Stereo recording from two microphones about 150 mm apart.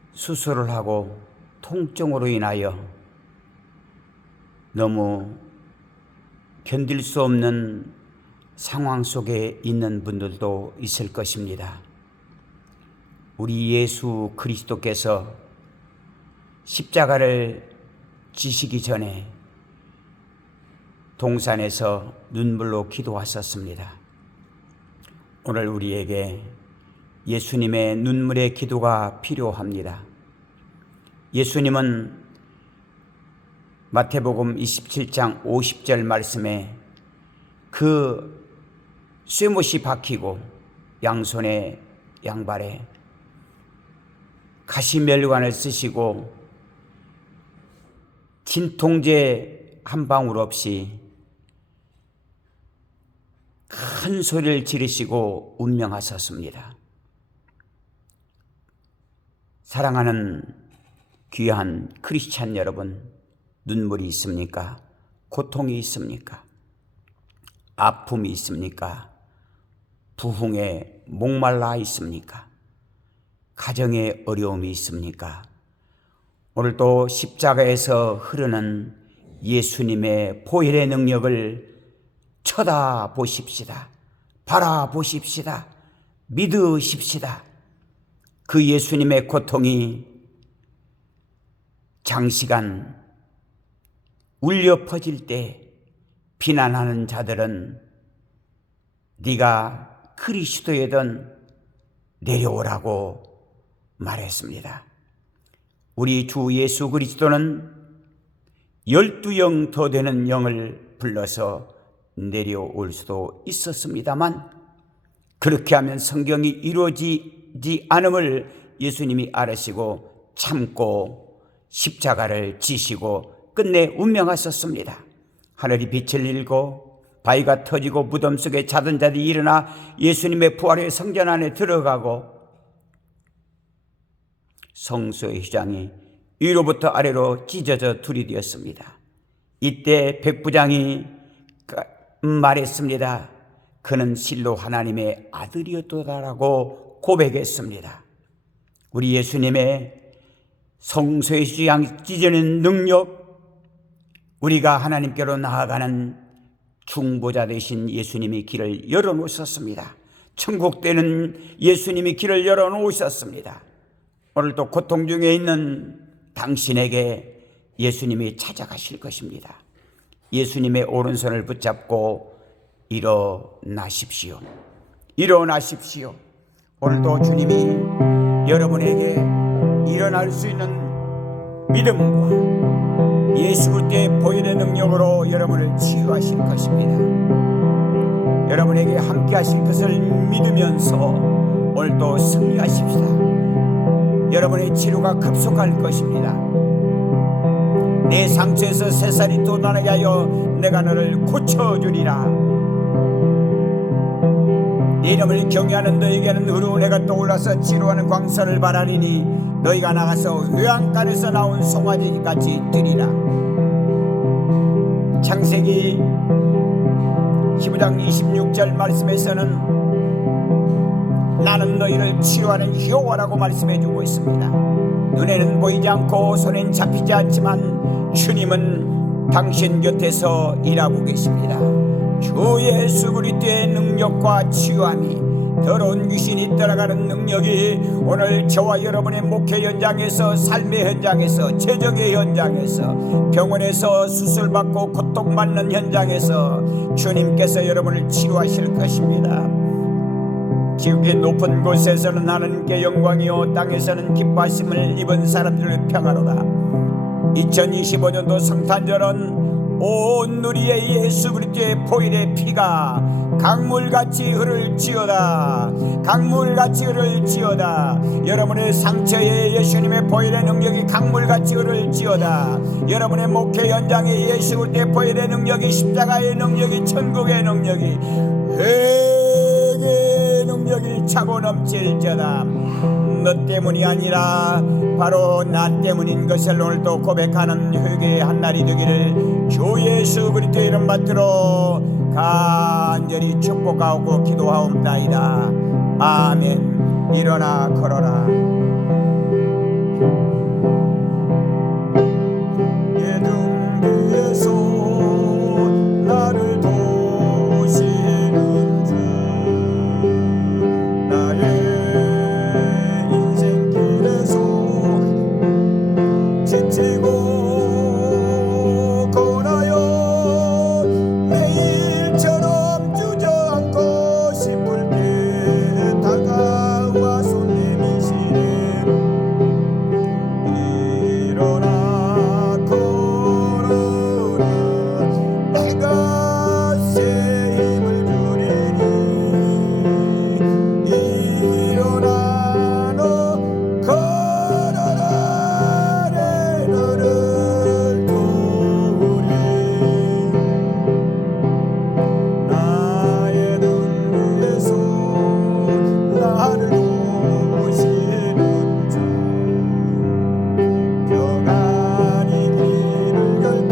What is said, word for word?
수술을 하고 통증으로 인하여 너무 견딜 수 없는 상황 속에 있는 분들도 있을 것입니다. 우리 예수 그리스도께서 십자가를 지시기 전에 동산에서 눈물로 기도하셨습니다. 오늘 우리에게 예수님의 눈물의 기도가 필요합니다. 예수님은 마태복음 이십칠 장 오십 절 말씀에 그 쇠못이 박히고 양손에 양발에 가시멸관을 쓰시고 진통제 한 방울 없이 큰 소리를 지르시고 운명하셨습니다. 사랑하는 귀한 크리스찬 여러분, 눈물이 있습니까? 고통이 있습니까? 아픔이 있습니까? 부흥에 목말라 있습니까? 가정에 어려움이 있습니까? 오늘도 십자가에서 흐르는 예수님의 보혈의 능력을 쳐다보십시다. 바라보십시다. 믿으십시다. 그 예수님의 고통이 장시간 울려 퍼질 때 비난하는 자들은 네가 그리스도이든 내려오라고 말했습니다. 우리 주 예수 그리스도는 열두 영 더 되는 영을 불러서 내려올 수도 있었습니다만 그렇게 하면 성경이 이루어지지 않음을 예수님이 알으시고 참고 십자가를 지시고 끝내 운명하셨습니다. 하늘이 빛을 잃고 바위가 터지고 무덤 속에 자던 자들이 일어나 예수님의 부활의 성전 안에 들어가고 성소의 휘장이 위로부터 아래로 찢어져 둘이 되었습니다. 이때 백부장이 말했습니다. 그는 실로 하나님의 아들이었도다라고 고백했습니다. 우리 예수님의 성소의 휘장이 찢어지는 능력, 우리가 하나님께로 나아가는 중보자 되신 예수님이 길을 열어놓으셨습니다. 천국 되는 예수님이 길을 열어놓으셨습니다. 오늘도 고통 중에 있는 당신에게 예수님이 찾아가실 것입니다. 예수님의 오른손을 붙잡고 일어나십시오. 일어나십시오. 오늘도 주님이 여러분에게 일어날 수 있는 믿음과 예수 그리스도의 보혈의 능력으로 여러분을 치유하실 것입니다. 여러분에게 함께 하실 것을 믿으면서 오늘도 승리하십시다. 여러분의 치료가 급속할 것입니다. 기도합니다. 내 상처에서 새살이 돋아나게 하여 내가 너를 고쳐주리라. 내 이름을 경외하는 너에게는 의로운 해가 떠올라서 치료하는 광선을 바라리니 너희가 나가서 외양간에서 나온 송아지같이 뛰리라. 창세기 십오 장 이십육 절 말씀에서는 나는 너희를 치료하는 여호와라고 말씀해주고 있습니다. 눈에는 보이지 않고 손엔 잡히지 않지만 주님은 당신 곁에서 일하고 계십니다. 주 예수 그리스도의 능력과 치유함이, 더러운 귀신이 떠나가는 능력이 오늘 저와 여러분의 목회 현장에서, 삶의 현장에서, 재정의 현장에서, 병원에서 수술받고 고통받는 현장에서 주님께서 여러분을 치유하실 것입니다. 지극히 높은 곳에서는 하나님께 영광이요 땅에서는 기뻐하심을 입은 사람들을 평하노라. 이천이십오 년도 성탄절은 온 누리의 예수 그리스도의 보혈의 피가 강물같이 흐를지어다. 강물같이 흐를지어다. 여러분의 상처에 예수님의 보혈의 능력이 강물같이 흐를지어다. 여러분의 목회 현장에 예수 그리스도의 보혈의 능력이, 십자가의 능력이, 천국의 능력이, 회개의 능력이 차고 넘칠지어다. 너 때문이 아니라 바로 나 때문인 것을 오늘도 고백하는 회개의 한 날이 되기를 주 예수 그리스도의 이름 받들어 간절히 축복하고 기도하옵나이다. 아멘. 일어나 걸어라. 예등 뒤에서 나를 도우시는 주, 나의 지치고 걸어요. 매일처럼 주저앉고 싶을 때 다가와 손 내미시네. 일어나 걸어라. 내가 새 힘을 주리니. 일어나 너 걸어라.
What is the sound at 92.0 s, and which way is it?
A man's voice, 15° right (ahead or behind).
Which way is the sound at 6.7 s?
15° right (ahead or behind).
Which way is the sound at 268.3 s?
20° right (ahead or behind).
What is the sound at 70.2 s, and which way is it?
Speech, 15° right (ahead or behind).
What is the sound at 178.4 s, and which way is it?
Music, 15° right (ahead or behind).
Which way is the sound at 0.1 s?
15° right (ahead or behind).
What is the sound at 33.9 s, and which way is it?
A man's voice, 15° right (ahead or behind).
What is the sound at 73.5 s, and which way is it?
Speech, 20° right (ahead or behind).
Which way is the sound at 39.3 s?
15° right (ahead or behind).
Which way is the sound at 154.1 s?
15° right (ahead or behind).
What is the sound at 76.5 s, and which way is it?
A man's voice, 15° right (ahead or behind).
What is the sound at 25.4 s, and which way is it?
A man's voice, 15° right (ahead or behind).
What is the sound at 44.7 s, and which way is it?
A man's voice, 15° right (ahead or behind).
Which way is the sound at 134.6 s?
15° right (ahead or behind).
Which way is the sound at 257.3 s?
20° right (ahead or behind).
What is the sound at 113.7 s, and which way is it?
A man's voice, 15° right (ahead or behind).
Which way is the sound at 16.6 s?
15° right (ahead or behind).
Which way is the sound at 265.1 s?
20° right (ahead or behind).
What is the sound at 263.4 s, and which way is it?
Music, 20° right (ahead or behind).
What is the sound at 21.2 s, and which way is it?
A man's voice, 15° right (ahead or behind).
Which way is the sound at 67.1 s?
15° right (ahead or behind).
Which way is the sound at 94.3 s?
15° right (ahead or behind).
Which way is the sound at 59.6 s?
15° right (ahead or behind).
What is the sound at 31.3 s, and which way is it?
A man's voice, 15° right (ahead or behind).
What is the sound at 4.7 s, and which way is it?
A man's voice, 15° right (ahead or behind).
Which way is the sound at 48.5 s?
15° right (ahead or behind).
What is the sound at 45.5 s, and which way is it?
Speech, 15° right (ahead or behind).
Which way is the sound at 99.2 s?
15° right (ahead or behind).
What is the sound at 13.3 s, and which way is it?
A man's voice, 15° right (ahead or behind).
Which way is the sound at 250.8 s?
20° right (ahead or behind).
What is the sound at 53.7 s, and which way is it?
Speech, 15° right (ahead or behind).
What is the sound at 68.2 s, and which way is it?
Speech, 15° right (ahead or behind).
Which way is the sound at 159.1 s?
15° right (ahead or behind).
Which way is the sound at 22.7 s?
15° right (ahead or behind).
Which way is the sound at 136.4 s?
15° right (ahead or behind).